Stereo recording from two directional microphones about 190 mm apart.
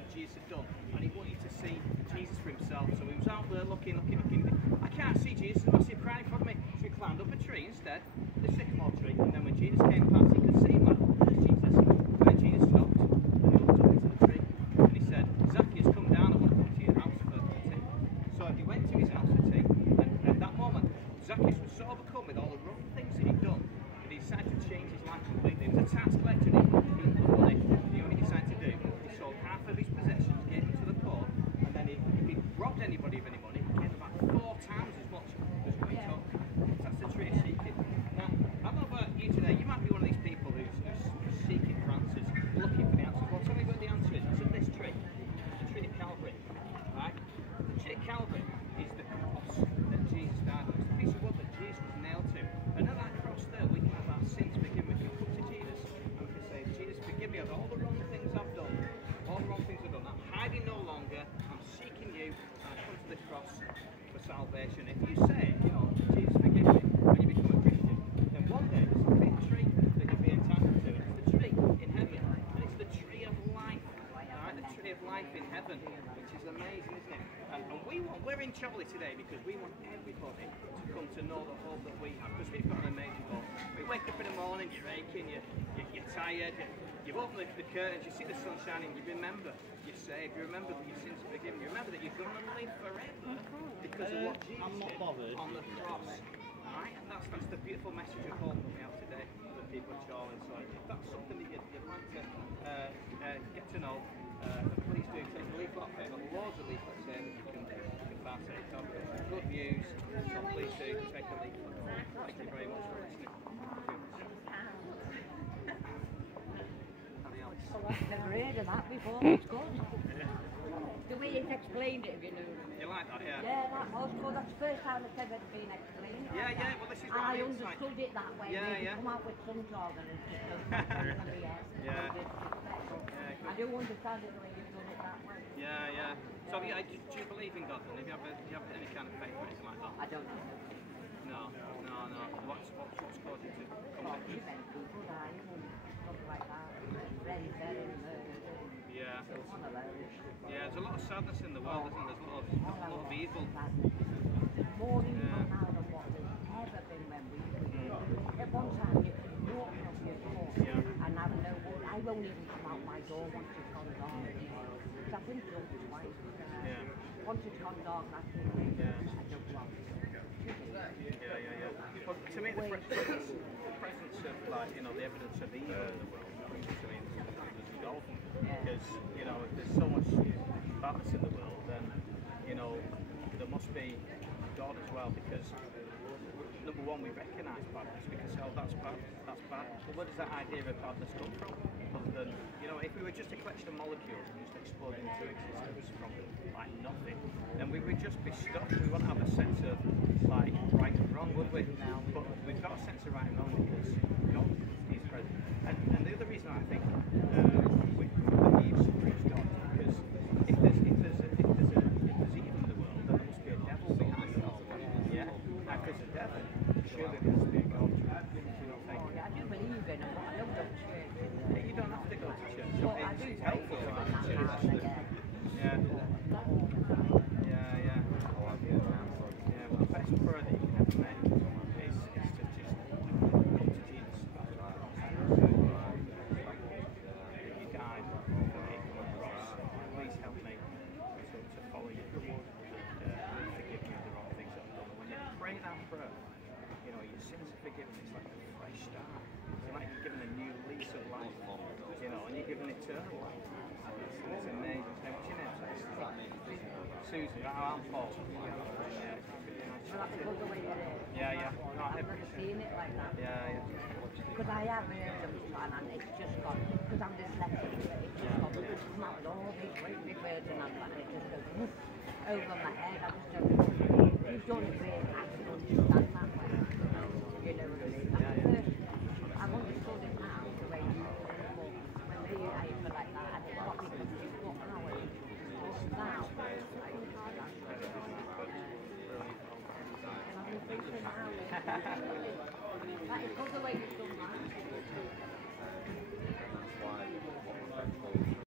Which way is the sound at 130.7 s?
Centre (ahead or behind).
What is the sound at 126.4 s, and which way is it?
Speech, centre (ahead or behind).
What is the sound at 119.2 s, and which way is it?
Speech, centre (ahead or behind).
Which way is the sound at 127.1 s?
15° right (ahead or behind).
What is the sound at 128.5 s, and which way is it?
Speech, centre (ahead or behind).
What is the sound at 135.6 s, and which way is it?
Speech, 5° right (ahead or behind).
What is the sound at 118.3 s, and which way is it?
Speech, 20° right (ahead or behind).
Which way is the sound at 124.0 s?
15° right (ahead or behind).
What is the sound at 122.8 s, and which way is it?
Speech, centre (ahead or behind).